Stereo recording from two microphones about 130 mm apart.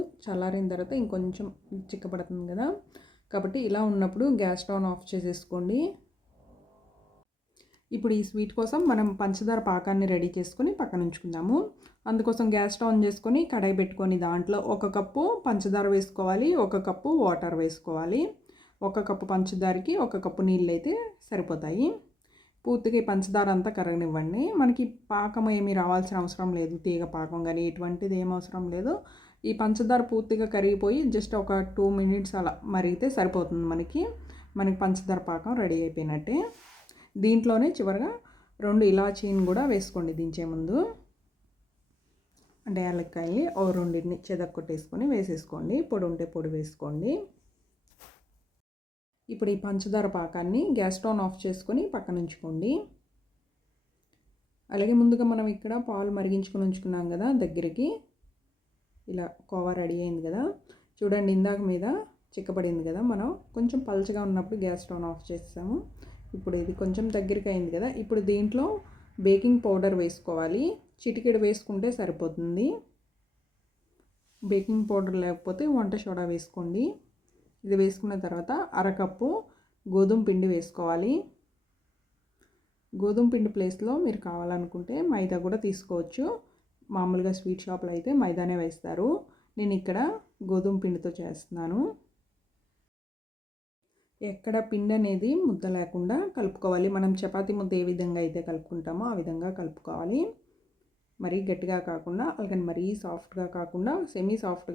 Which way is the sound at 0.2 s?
35° left (ahead or behind).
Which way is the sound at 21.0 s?
35° left (ahead or behind).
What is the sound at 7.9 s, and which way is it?
Speech, 35° left (ahead or behind).